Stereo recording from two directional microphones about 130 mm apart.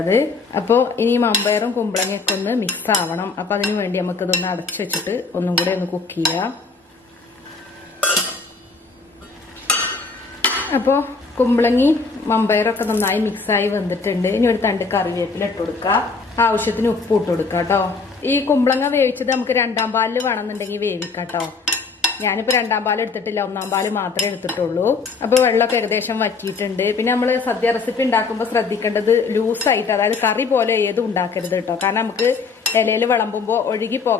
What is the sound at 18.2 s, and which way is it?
Speech, 15° left (ahead or behind).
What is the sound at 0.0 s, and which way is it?
Dishes, 20° left (ahead or behind).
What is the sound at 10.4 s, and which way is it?
Dishes, 15° left (ahead or behind).